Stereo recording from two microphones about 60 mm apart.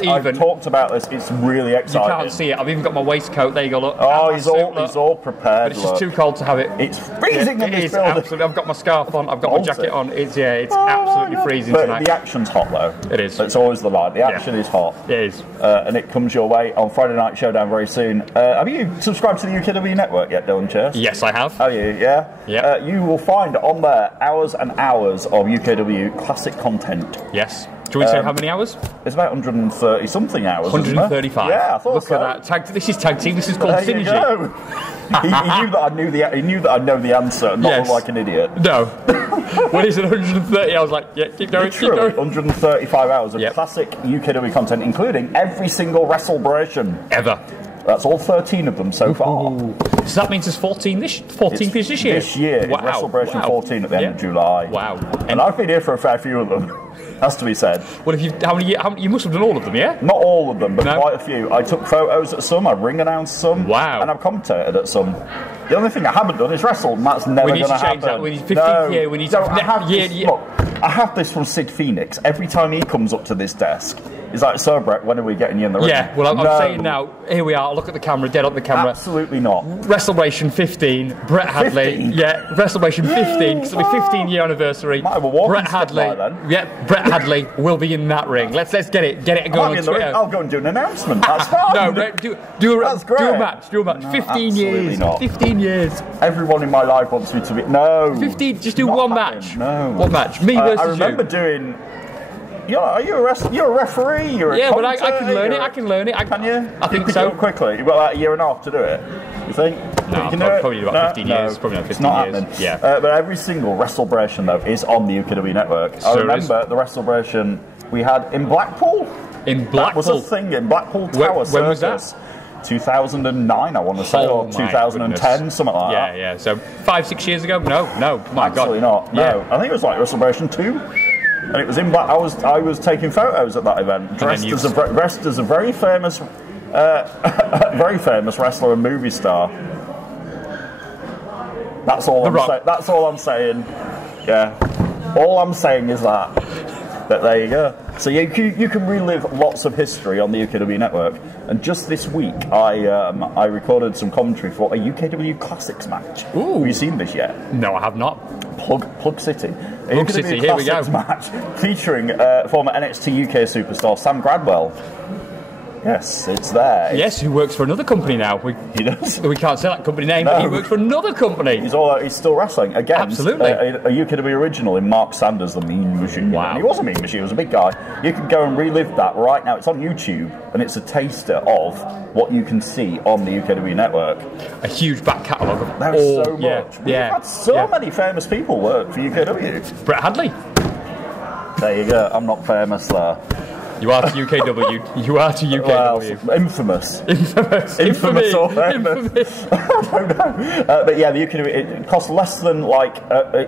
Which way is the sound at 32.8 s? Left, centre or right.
Centre.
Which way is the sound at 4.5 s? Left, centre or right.
Left.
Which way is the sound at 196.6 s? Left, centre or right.
Left.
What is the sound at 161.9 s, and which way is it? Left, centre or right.
Speech, left.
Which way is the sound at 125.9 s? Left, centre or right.
Centre.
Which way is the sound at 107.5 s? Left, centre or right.
Left.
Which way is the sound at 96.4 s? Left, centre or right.
Left.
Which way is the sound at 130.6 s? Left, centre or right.
Left.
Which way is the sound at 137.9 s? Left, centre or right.
Left.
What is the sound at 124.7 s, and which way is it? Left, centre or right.
Speech, left.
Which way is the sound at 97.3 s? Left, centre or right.
Left.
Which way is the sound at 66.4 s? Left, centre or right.
Left.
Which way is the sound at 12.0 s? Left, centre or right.
Left.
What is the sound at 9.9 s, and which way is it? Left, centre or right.
Speech, centre.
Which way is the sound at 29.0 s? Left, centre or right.
Left.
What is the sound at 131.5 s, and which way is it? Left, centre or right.
Speech, left.